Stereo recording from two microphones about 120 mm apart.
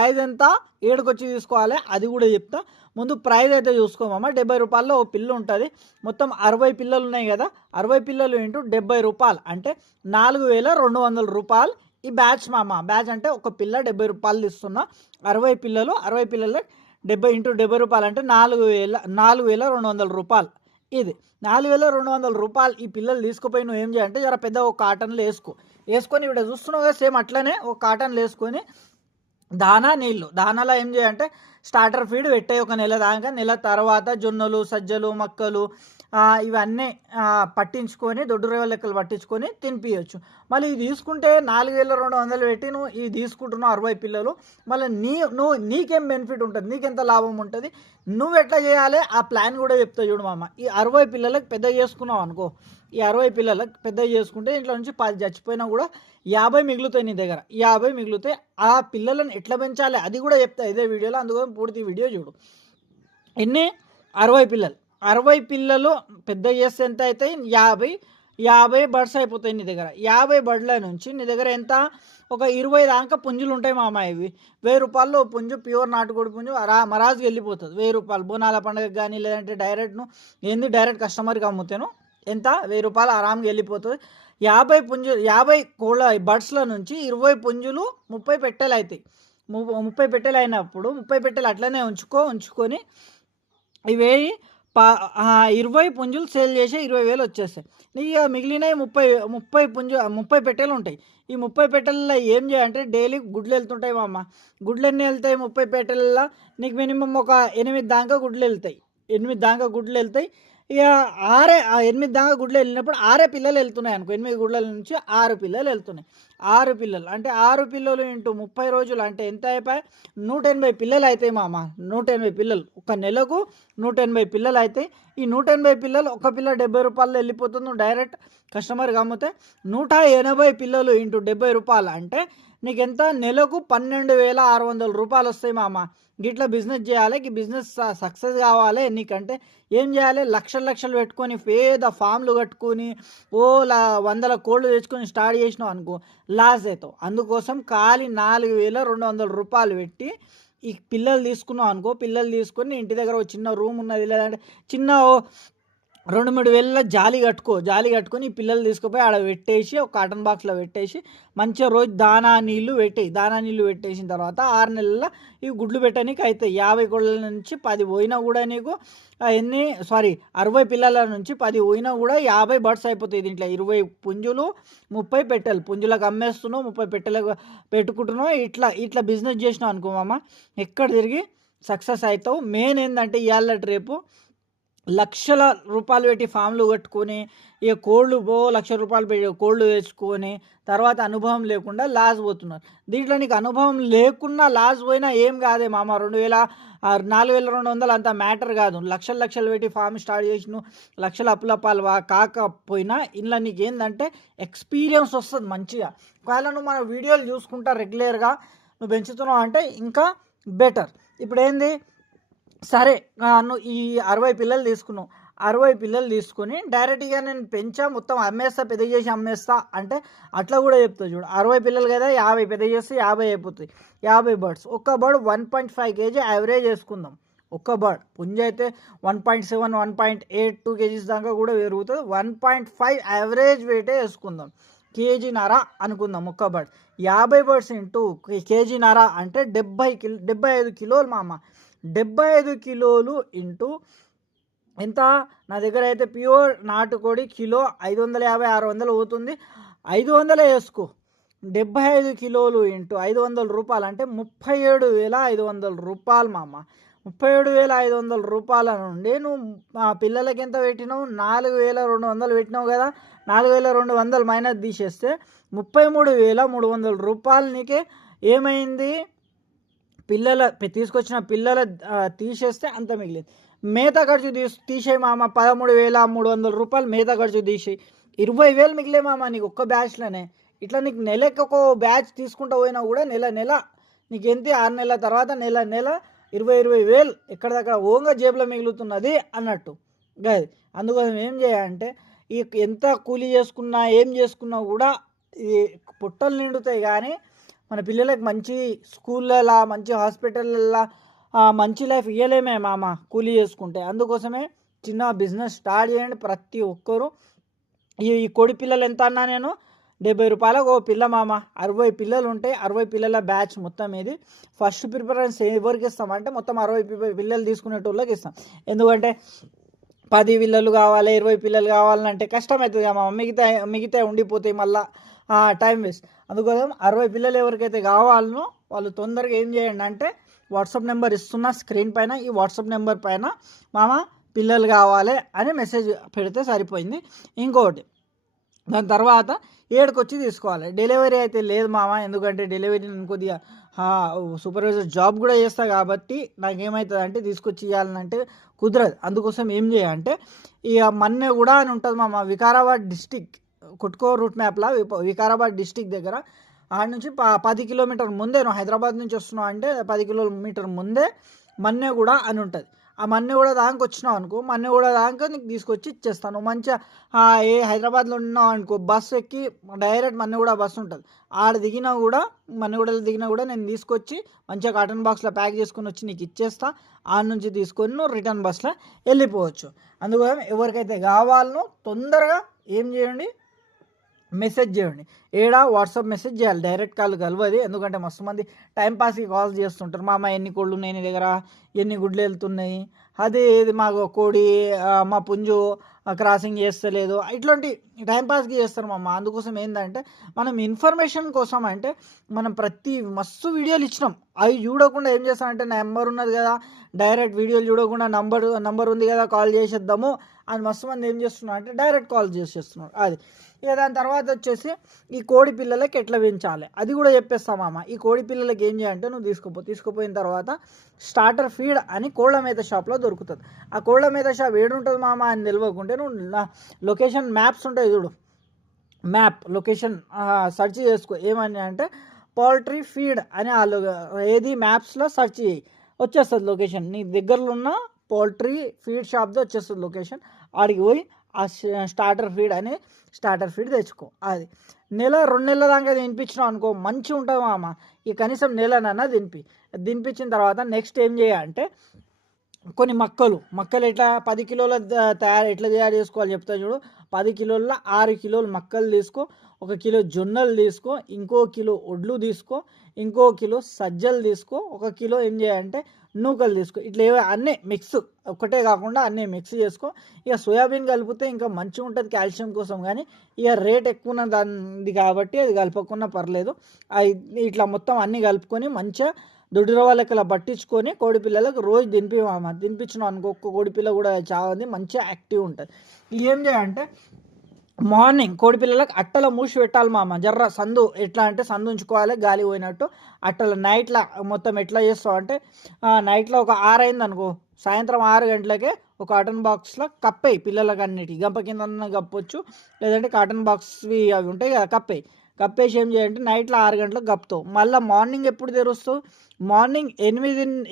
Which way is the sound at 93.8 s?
60° right (ahead or behind).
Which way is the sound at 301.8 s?
40° right (ahead or behind).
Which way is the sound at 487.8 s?
35° right (ahead or behind).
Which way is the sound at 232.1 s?
30° right (ahead or behind).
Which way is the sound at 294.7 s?
45° right (ahead or behind).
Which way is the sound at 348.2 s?
25° right (ahead or behind).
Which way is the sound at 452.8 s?
45° right (ahead or behind).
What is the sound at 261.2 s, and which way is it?
Speech, 40° right (ahead or behind).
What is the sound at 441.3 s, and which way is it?
Speech, 45° right (ahead or behind).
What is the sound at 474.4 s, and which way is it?
Speech, 30° right (ahead or behind).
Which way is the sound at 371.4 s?
35° right (ahead or behind).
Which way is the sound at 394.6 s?
35° right (ahead or behind).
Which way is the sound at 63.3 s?
40° right (ahead or behind).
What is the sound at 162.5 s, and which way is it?
Speech, 50° right (ahead or behind).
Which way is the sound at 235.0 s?
40° right (ahead or behind).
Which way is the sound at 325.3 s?
35° right (ahead or behind).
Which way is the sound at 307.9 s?
50° right (ahead or behind).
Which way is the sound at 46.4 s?
30° right (ahead or behind).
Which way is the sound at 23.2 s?
40° right (ahead or behind).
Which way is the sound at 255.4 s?
30° right (ahead or behind).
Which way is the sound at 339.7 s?
30° right (ahead or behind).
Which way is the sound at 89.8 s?
35° right (ahead or behind).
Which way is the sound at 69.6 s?
45° right (ahead or behind).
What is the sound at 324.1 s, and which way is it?
Speech, 35° right (ahead or behind).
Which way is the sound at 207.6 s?
10° right (ahead or behind).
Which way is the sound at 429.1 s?
40° right (ahead or behind).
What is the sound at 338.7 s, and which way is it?
Speech, 45° right (ahead or behind).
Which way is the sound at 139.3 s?
45° right (ahead or behind).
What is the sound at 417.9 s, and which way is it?
Speech, 35° right (ahead or behind).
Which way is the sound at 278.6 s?
35° right (ahead or behind).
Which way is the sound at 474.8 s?
50° right (ahead or behind).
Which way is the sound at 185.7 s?
55° right (ahead or behind).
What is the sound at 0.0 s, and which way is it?
Speech, 50° right (ahead or behind).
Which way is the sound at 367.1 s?
40° right (ahead or behind).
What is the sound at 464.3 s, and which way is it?
Speech, 40° right (ahead or behind).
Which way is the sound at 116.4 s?
50° right (ahead or behind).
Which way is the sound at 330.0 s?
25° right (ahead or behind).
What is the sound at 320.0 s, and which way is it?
Speech, 35° right (ahead or behind).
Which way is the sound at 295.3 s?
80° right.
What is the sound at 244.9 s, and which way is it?
A man's voice, 35° right (ahead or behind).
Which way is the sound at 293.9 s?
45° right (ahead or behind).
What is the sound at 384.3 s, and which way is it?
Speech, 30° right (ahead or behind).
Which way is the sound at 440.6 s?
50° right (ahead or behind).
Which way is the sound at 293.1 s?
50° right (ahead or behind).